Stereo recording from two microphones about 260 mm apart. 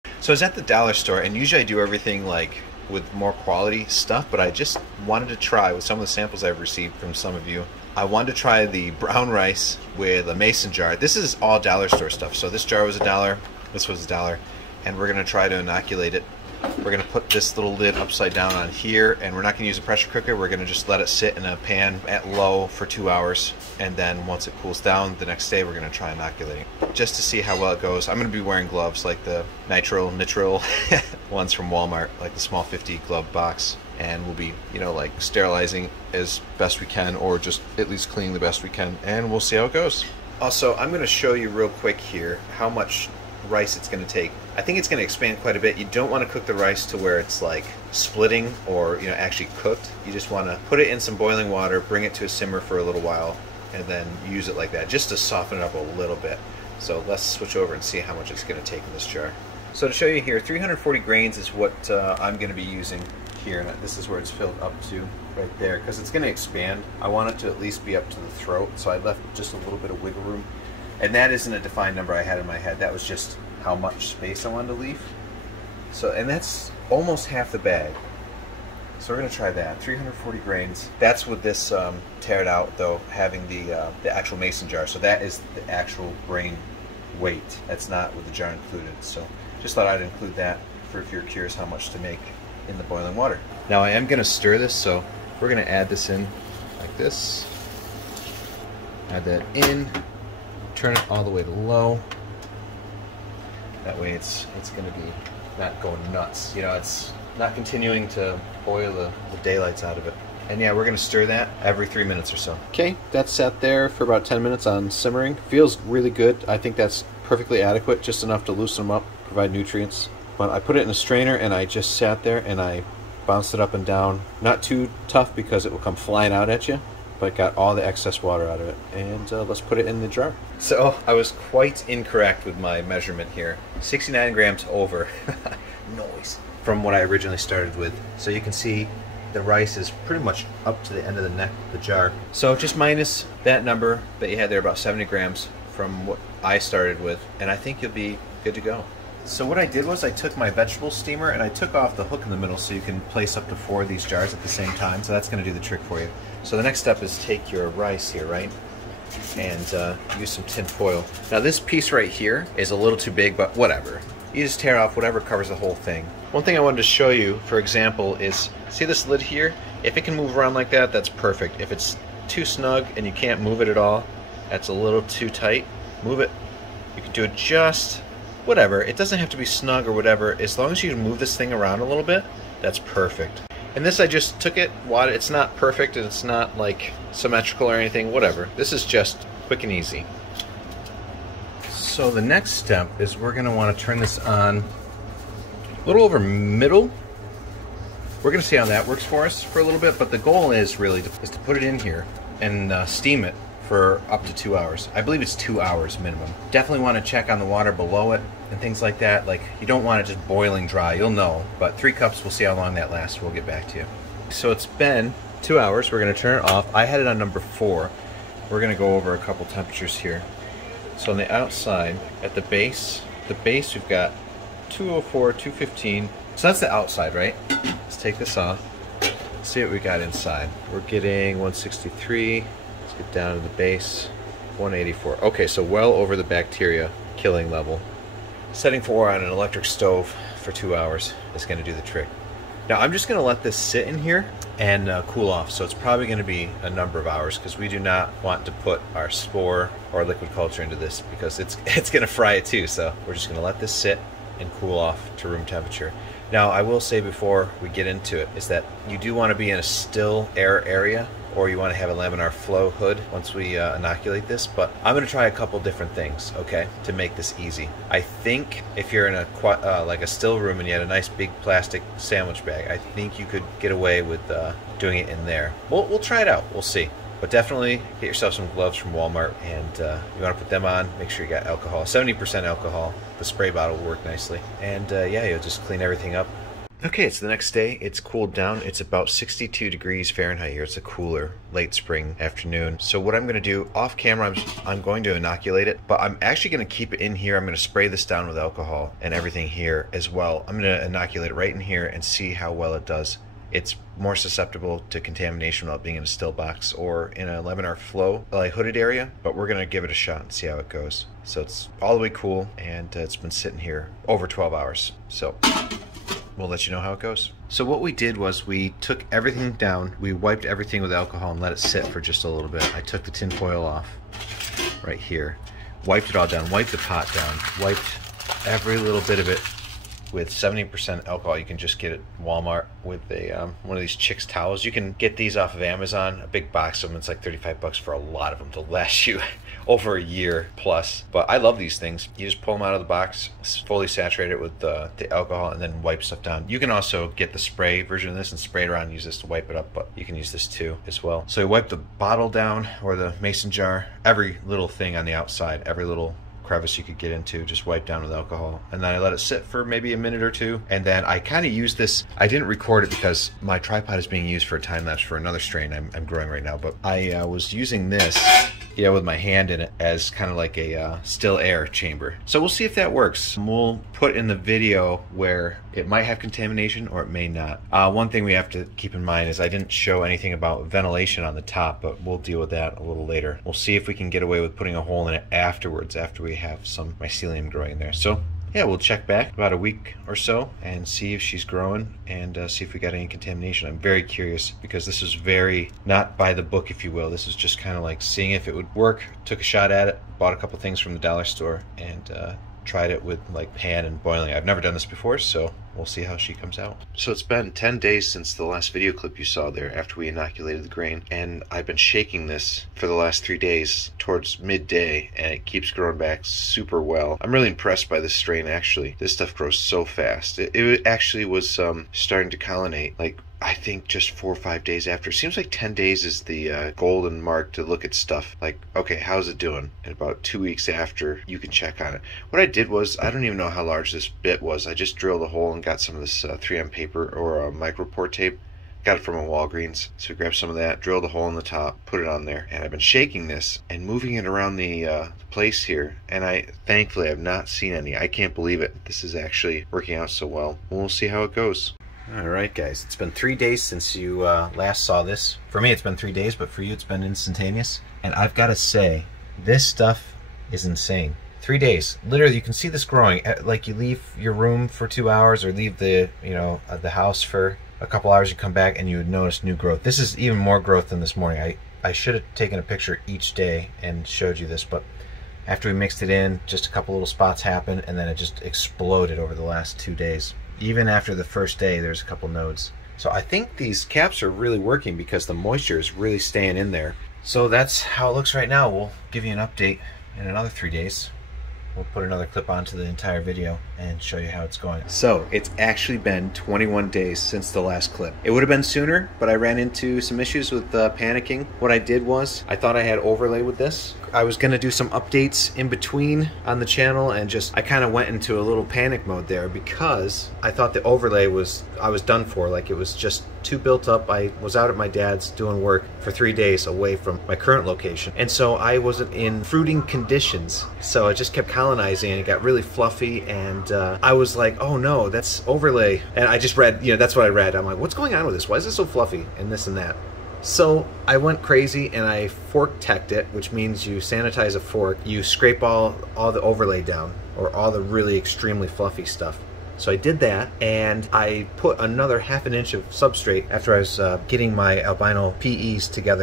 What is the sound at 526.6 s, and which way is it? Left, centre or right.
Speech, centre.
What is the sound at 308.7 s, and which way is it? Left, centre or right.
Speech, centre.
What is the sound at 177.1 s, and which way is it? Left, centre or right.
Speech, centre.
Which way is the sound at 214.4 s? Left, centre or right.
Centre.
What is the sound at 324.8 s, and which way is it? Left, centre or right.
Speech, centre.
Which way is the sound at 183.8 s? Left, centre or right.
Centre.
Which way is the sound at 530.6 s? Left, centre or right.
Centre.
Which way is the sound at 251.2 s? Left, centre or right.
Centre.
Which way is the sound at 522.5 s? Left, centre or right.
Centre.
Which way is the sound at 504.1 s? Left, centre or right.
Centre.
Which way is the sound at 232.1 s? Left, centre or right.
Centre.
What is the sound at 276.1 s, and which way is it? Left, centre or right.
Speech, centre.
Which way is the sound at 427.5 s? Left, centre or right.
Centre.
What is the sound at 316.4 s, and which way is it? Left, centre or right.
Speech, centre.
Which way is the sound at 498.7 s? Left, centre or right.
Centre.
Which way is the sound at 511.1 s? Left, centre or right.
Centre.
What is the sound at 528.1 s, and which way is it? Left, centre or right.
Speech, centre.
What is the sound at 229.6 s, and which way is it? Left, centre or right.
Speech, centre.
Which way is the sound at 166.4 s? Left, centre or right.
Centre.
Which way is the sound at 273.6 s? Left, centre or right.
Centre.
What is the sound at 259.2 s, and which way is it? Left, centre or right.
Speech, centre.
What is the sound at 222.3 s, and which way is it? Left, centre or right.
Speech, centre.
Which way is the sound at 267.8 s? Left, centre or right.
Centre.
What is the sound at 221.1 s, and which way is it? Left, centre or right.
Speech, centre.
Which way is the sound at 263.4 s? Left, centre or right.
Centre.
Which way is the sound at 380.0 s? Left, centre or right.
Centre.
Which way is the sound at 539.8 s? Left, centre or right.
Centre.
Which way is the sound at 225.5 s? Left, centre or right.
Centre.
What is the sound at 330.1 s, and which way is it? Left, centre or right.
Speech, centre.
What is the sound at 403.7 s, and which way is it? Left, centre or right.
Speech, centre.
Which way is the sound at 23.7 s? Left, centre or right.
Centre.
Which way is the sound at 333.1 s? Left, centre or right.
Centre.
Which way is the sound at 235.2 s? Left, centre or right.
Centre.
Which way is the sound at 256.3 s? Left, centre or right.
Centre.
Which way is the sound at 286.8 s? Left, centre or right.
Centre.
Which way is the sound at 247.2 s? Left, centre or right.
Centre.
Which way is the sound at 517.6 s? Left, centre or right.
Centre.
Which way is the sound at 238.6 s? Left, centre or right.
Centre.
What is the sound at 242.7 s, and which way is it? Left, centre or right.
Speech, centre.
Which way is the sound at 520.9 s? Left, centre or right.
Centre.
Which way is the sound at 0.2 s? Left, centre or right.
Centre.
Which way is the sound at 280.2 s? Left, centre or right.
Centre.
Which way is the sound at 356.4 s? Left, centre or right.
Centre.